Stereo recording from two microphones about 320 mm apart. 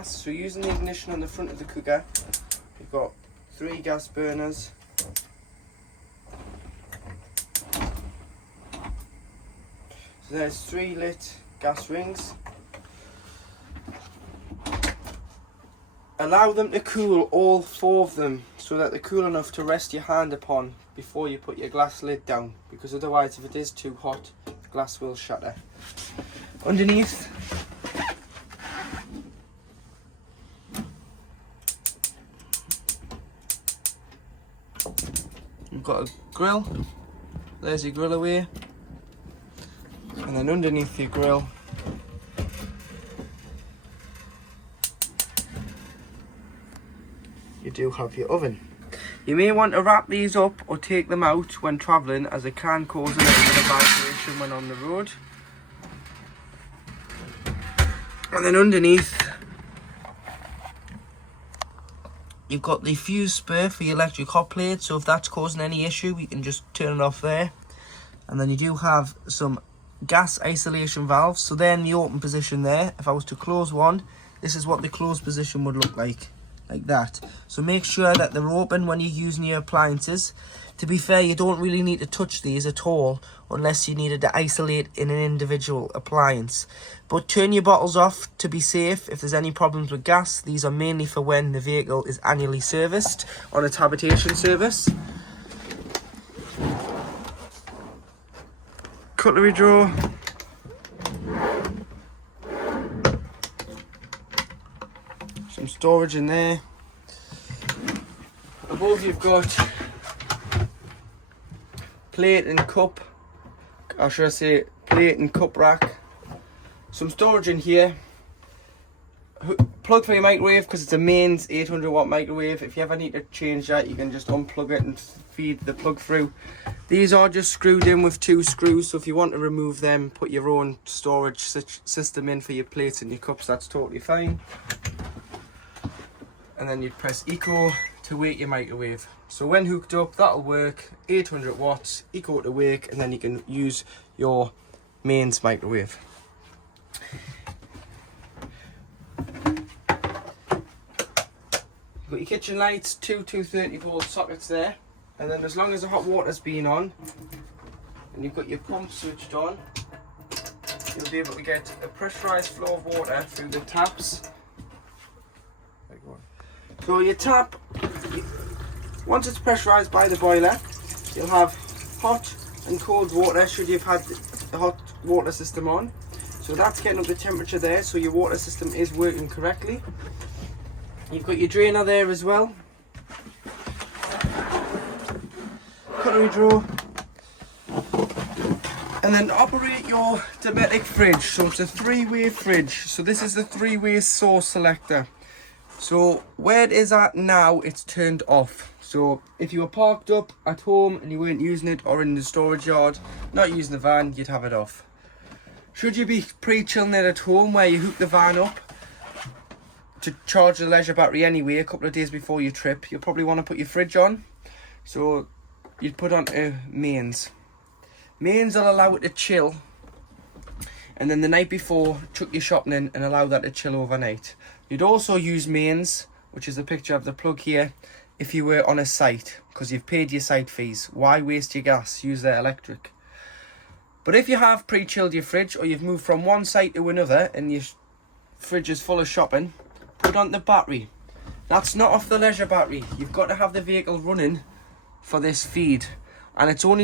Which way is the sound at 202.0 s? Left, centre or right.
Right.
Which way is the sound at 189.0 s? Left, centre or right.
Right.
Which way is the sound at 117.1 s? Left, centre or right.
Right.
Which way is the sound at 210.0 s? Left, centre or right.
Right.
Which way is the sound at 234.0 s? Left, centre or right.
Right.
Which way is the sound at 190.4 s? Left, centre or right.
Right.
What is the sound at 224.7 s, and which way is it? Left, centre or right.
Speech, right.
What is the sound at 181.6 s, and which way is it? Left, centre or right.
Speech, centre.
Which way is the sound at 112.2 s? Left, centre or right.
Right.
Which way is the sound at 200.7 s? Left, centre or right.
Right.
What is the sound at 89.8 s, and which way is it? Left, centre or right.
Speech, centre.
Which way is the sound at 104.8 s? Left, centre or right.
Centre.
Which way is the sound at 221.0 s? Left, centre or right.
Right.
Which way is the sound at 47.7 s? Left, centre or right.
Centre.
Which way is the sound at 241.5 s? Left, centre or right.
Right.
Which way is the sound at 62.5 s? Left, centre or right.
Centre.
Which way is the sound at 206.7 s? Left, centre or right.
Right.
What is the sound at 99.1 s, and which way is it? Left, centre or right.
Speech, right.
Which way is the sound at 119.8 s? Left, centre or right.
Right.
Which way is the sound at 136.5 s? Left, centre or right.
Right.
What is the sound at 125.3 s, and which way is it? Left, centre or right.
Speech, right.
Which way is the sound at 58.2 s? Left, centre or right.
Centre.